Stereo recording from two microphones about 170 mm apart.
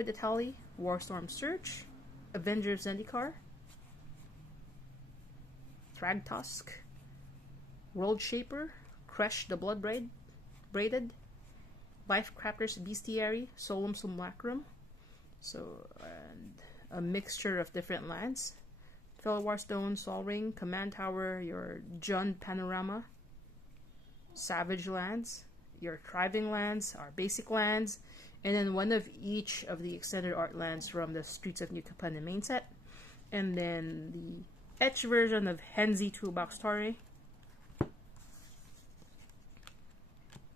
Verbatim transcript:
Detali, Warstorm Surge, Avenger Zendikar, Thragtusk, World Shaper, Kresh the Blood Braid, Braided, Lifecrafter's Bestiary, Solemn Simulacrum, so and a mixture of different lands, Fellawar Stone, Sol Ring, Command Tower, your Jund Panorama, Savage Lands, your Thriving Lands, our basic lands, and then one of each of the extended art lands from the Streets of New Capenna main set, and then the etched version of Henzi Toolbox Torre,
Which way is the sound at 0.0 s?
20° left (ahead or behind).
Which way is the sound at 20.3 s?
15° left (ahead or behind).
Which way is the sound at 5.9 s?
15° left (ahead or behind).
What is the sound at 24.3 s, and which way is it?
A woman's voice, 15° left (ahead or behind).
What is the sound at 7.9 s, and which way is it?
Speech, 20° left (ahead or behind).